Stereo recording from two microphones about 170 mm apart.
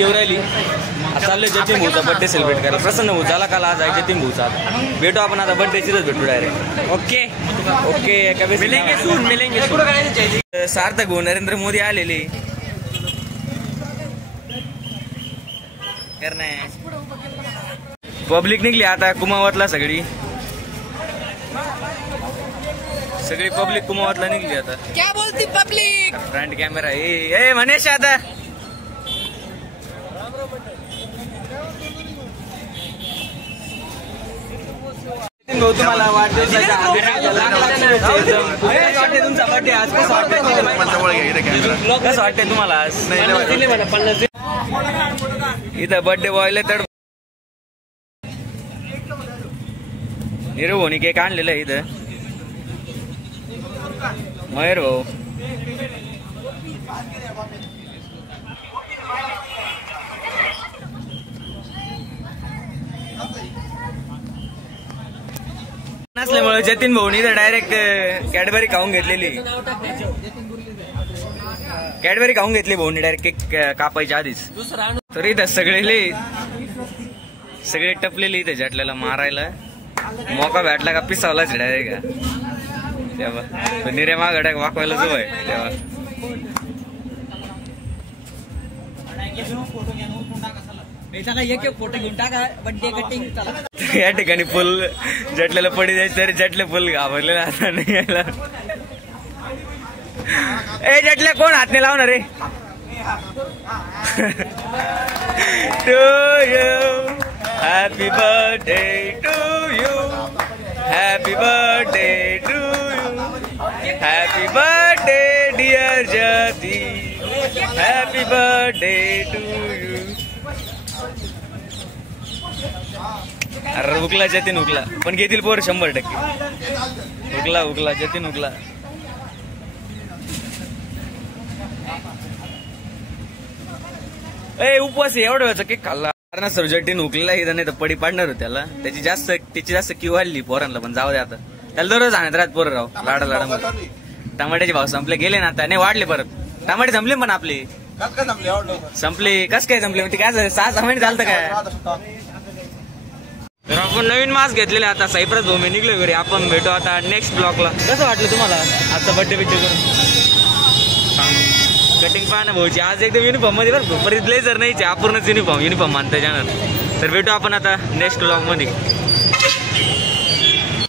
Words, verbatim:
राहिली चाललोय जतीन भाऊचा birthday celebrate करायला. प्रसन्न भाऊ झाला काल, आज आहे जतीन भाऊचा. भेटू आपण आता बर्थडेचीच भेटू डायरेक्ट. ओके ओके मिलेंगे सून मिलेंगे. सार्थक भाऊ नरेंद्र मोदी आलेले पब्लिक निघली आता कुमावतला. सगळी सगळी पब्लिक कुमावतला निघली आता. क्या बोलती पब्लिक. फ्रंट कॅमेरा ए मनीष आता भाऊ तुम्हाला वाढदिवसाच्या तुमचा बर्थडे आज कसं वाटतं कसं वाटतंय तुम्हाला आज. इथं बर्थडे बॉयला तर हिरो भाऊनी केक आणलेलं आहे इथं. मयूर भाऊ नसल्यामुळे जतीन भाऊनी तर डायरेक्ट कॅडबरी खाऊन घेतलेली. कॅडबरी खाऊन घेतली भाऊनी डायरेक्ट केक कापायच्या आधीच. तर इथं सगळे सगळे टपलेले इथे झटल्याला मारायला. मोका भेटला का पिसावलाच डायरेक्ट का तेव्हा निरे मागड्या वाकवायला जो आहे तेव्हा. या ठिकाणी फुल जटलेला पडी जायचं तरी जटले फुल घाबरलेला आता नाही यायला. ए जटले कोण हात नाही लावणार रे. To you happy birthday to you happy birthday to you happy birthday dear जती हॅपी बर्थडे टू यू. अरे उकला जतीन उकला पण घेतील पोर शंभर टक्के. उकला उकला जतीन उकला. ए उपवास एवढा वेळचा केक खाल्ला ना सर. जटीन उकलेला इथं नाही तर पडी पाडणार होत त्याला. त्याची जास्त त्याची जास्त किव वाढली पोरांना. पण जाऊ दे आता त्याला दररोज आणत राहत पोरं राव लाडा लाडा. टमाट्याचे भाव संपले गेले ना आता नाही वाढले परत. टमाटे संपले पण आपले संपले. कस काय संपले म्हणजे काय सहा सहा महिने चालतं काय. तर आपण नवीन मास्क घेतलेले आता. सायप्रस भूमी निघलो घरी. आपण भेटू आता नेक्स्ट ब्लॉकला. कसं वाटलं तुम्हाला आजचा बर्थडे बिड्डे करून सांगू. कटिंग पाहणं भाऊची आज एकदम युनिफॉर्म मध्ये बरं. परत ब्लेझर नाहीचे अपूर्णच युनिफॉर्म युनिफॉर्म मानता जाणार. तर भेटू आपण आता नेक्स्ट ब्लॉक मध्ये.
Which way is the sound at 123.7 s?
5° left (ahead or behind).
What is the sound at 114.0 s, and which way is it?
Music, 5° left (ahead or behind).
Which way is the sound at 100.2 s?
10° left (ahead or behind).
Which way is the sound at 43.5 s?
70° left (ahead or behind).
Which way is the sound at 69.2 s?
55° right (ahead or behind).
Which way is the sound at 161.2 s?
50° right (ahead or behind).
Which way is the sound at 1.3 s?
25° right (ahead or behind).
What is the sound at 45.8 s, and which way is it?
Speech, 5° left (ahead or behind).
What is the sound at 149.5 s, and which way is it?
Speech, 10° left (ahead or behind).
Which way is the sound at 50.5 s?
5° left (ahead or behind).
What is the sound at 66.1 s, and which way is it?
Speech, centre (ahead or behind).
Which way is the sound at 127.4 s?
5° left (ahead or behind).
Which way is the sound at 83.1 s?
5° left (ahead or behind).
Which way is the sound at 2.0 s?
15° right (ahead or behind).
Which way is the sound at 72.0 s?
10° left (ahead or behind).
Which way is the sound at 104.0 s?
10° left (ahead or behind).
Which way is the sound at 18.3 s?
10° left (ahead or behind).